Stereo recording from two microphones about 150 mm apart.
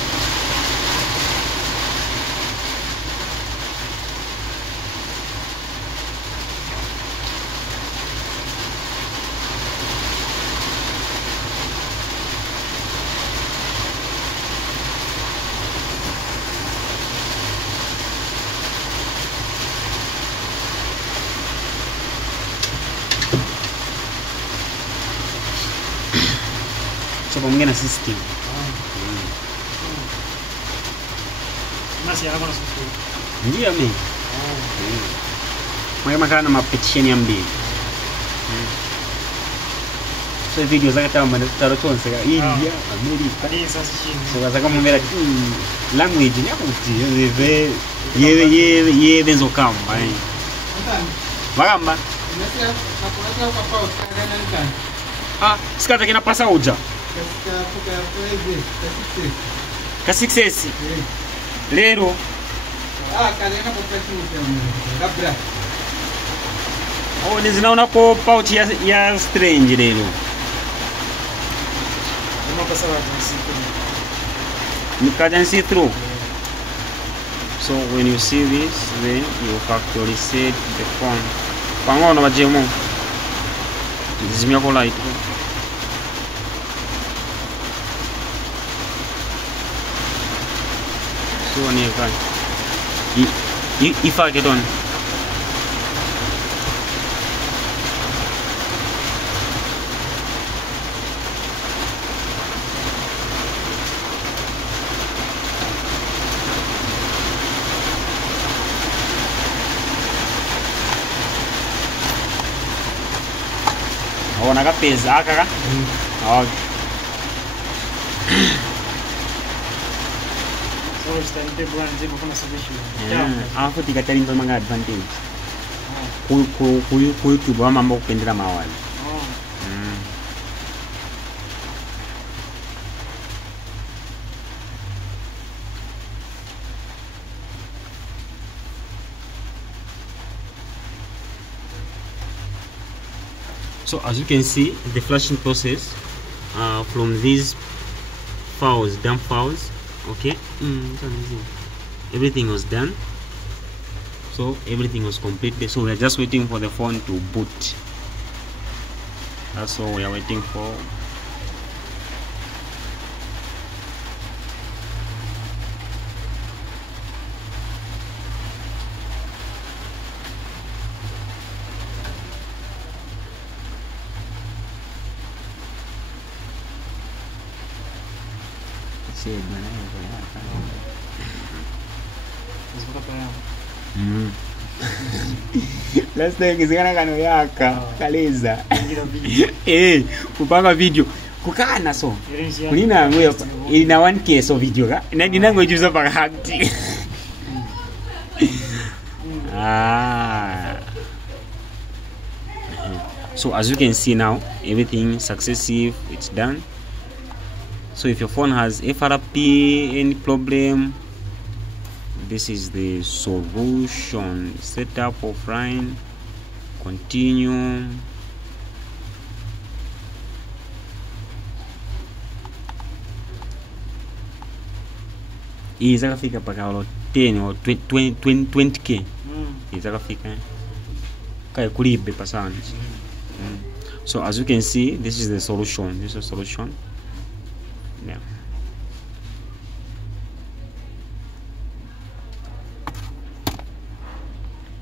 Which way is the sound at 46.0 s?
15° left (ahead or behind).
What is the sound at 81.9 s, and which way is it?
Speech, 5° right (ahead or behind).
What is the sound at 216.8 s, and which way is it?
Speech, 5° right (ahead or behind).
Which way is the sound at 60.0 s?
5° left (ahead or behind).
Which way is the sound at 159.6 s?
5° left (ahead or behind).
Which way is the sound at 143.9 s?
5° left (ahead or behind).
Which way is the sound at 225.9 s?
20° left (ahead or behind).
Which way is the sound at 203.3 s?
5° left (ahead or behind).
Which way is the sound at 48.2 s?
5° left (ahead or behind).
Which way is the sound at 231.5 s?
Centre (ahead or behind).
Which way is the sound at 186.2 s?
25° left (ahead or behind).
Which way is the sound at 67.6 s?
5° left (ahead or behind).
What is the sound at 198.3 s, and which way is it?
Chuckle, 5° left (ahead or behind).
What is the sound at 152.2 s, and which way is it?
Speech, 5° right (ahead or behind).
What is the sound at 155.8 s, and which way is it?
Speech, centre (ahead or behind).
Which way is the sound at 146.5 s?
5° right (ahead or behind).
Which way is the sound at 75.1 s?
10° right (ahead or behind).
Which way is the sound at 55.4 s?
5° right (ahead or behind).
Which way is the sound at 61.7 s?
10° right (ahead or behind).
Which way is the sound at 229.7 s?
Centre (ahead or behind).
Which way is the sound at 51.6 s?
5° left (ahead or behind).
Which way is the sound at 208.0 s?
5° right (ahead or behind).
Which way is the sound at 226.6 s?
5° right (ahead or behind).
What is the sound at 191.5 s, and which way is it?
Speech, 20° left (ahead or behind).